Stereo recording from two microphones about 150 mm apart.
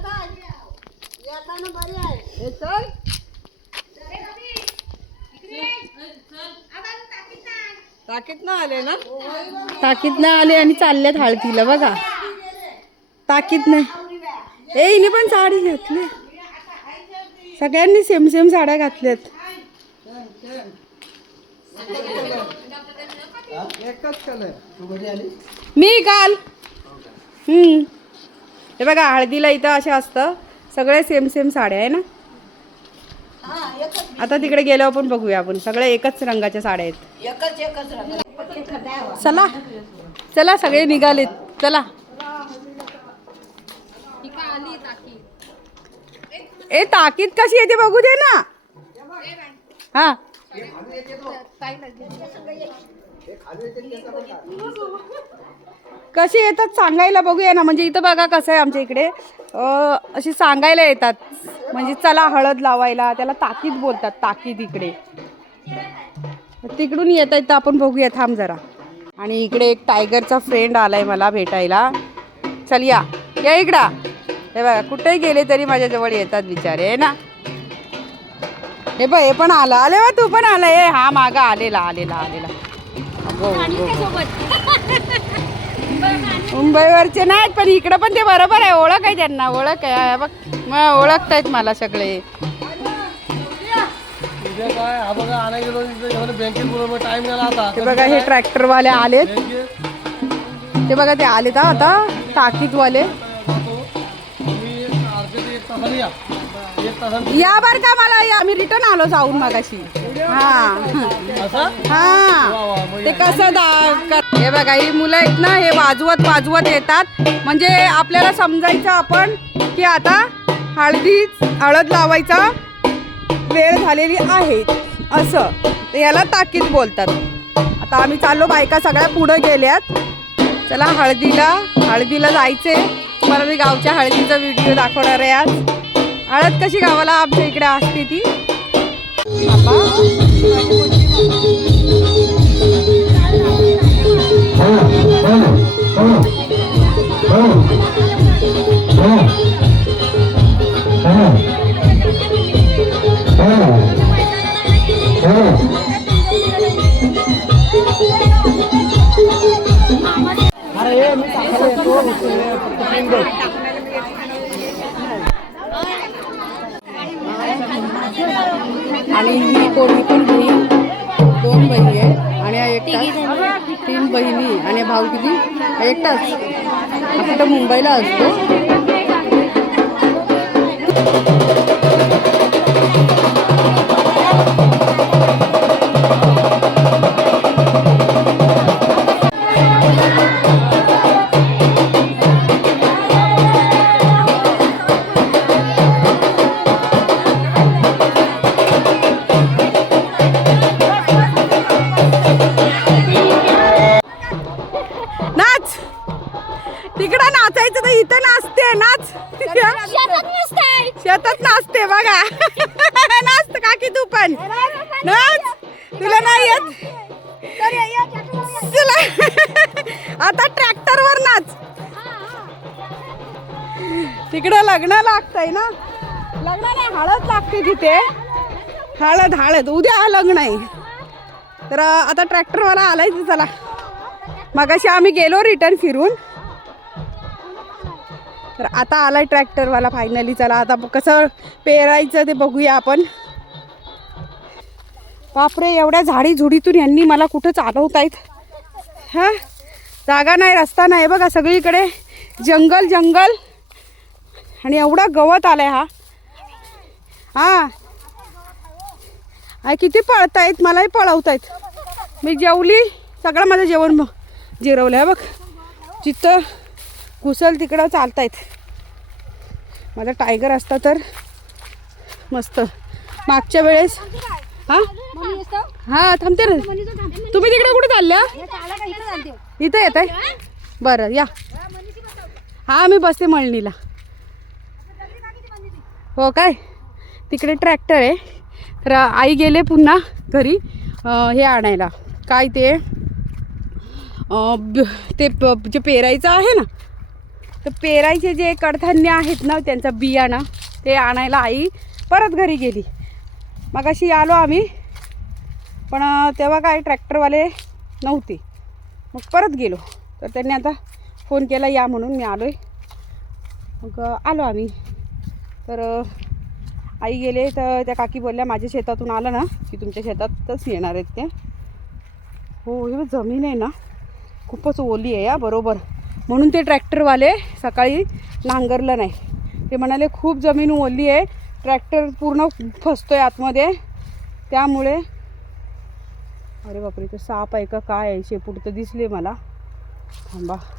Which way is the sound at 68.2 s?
20° right (ahead or behind).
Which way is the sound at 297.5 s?
Centre (ahead or behind).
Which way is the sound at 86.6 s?
20° right (ahead or behind).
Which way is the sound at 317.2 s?
15° right (ahead or behind).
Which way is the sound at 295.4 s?
50° right (ahead or behind).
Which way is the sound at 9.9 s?
35° right (ahead or behind).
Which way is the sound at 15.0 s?
40° right (ahead or behind).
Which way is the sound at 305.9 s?
20° right (ahead or behind).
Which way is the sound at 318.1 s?
20° right (ahead or behind).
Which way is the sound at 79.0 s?
25° right (ahead or behind).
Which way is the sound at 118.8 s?
15° right (ahead or behind).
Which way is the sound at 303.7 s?
20° right (ahead or behind).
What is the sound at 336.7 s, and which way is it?
Speech, 25° right (ahead or behind).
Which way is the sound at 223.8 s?
20° right (ahead or behind).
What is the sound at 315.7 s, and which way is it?
Speech, 20° right (ahead or behind).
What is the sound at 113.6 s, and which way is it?
Music, 35° right (ahead or behind).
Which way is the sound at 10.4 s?
60° right (ahead or behind).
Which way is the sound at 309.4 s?
20° right (ahead or behind).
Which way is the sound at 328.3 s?
5° right (ahead or behind).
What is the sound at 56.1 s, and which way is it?
A woman's voice, 30° right (ahead or behind).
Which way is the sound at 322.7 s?
10° right (ahead or behind).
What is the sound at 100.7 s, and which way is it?
A woman's voice, 20° right (ahead or behind).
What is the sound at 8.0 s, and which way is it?
A woman's voice, 90° right.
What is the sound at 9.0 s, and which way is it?
A woman's voice, 20° left (ahead or behind).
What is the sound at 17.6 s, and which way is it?
A woman's voice, 30° right (ahead or behind).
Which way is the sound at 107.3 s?
20° right (ahead or behind).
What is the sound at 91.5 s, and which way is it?
A woman's voice, 5° left (ahead or behind).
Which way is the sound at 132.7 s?
35° left (ahead or behind).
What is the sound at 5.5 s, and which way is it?
Children playing, 40° right (ahead or behind).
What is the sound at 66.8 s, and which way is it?
A woman's voice, 30° right (ahead or behind).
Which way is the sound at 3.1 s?
15° right (ahead or behind).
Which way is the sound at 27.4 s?
10° right (ahead or behind).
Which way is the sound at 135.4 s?
45° left (ahead or behind).